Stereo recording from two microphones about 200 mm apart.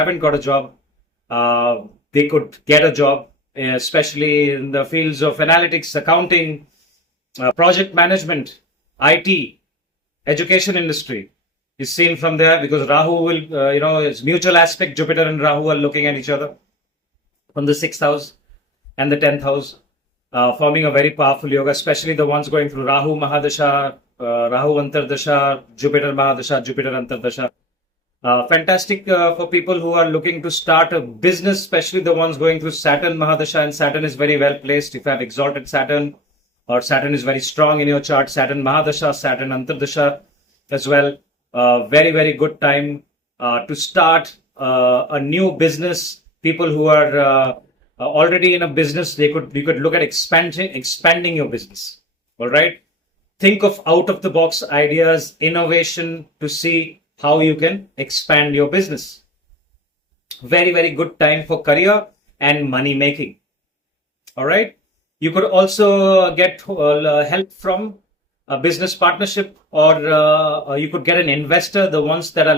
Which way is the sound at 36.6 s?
15° left (ahead or behind).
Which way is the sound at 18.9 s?
15° left (ahead or behind).